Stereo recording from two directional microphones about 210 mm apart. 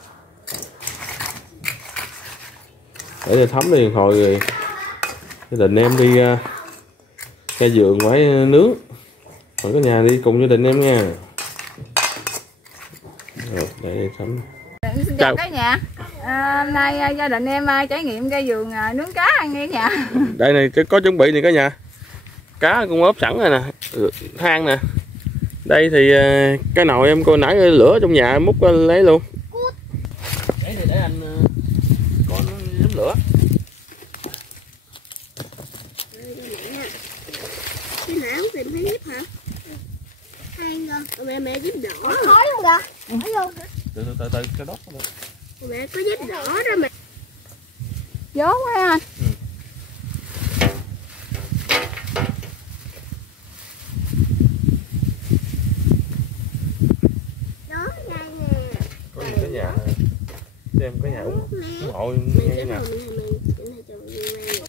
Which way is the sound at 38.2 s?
55° left (ahead or behind).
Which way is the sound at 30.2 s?
5° left (ahead or behind).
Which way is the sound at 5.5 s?
25° left (ahead or behind).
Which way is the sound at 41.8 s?
35° left (ahead or behind).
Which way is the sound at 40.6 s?
50° left (ahead or behind).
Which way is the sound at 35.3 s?
25° left (ahead or behind).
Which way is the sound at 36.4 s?
35° left (ahead or behind).